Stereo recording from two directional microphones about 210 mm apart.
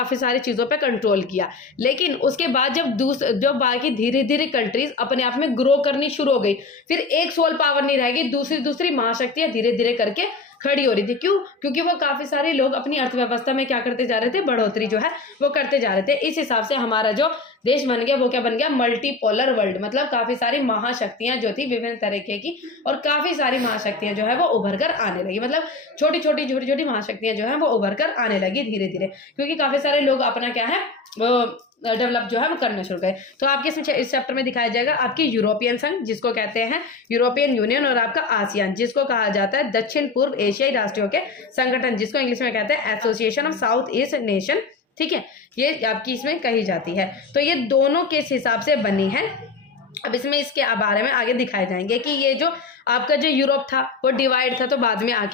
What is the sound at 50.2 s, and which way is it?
A woman's voice, 45° left (ahead or behind).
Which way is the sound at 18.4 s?
35° left (ahead or behind).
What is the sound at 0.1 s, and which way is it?
A woman's voice, 40° left (ahead or behind).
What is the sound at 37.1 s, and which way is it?
A woman's voice, 45° left (ahead or behind).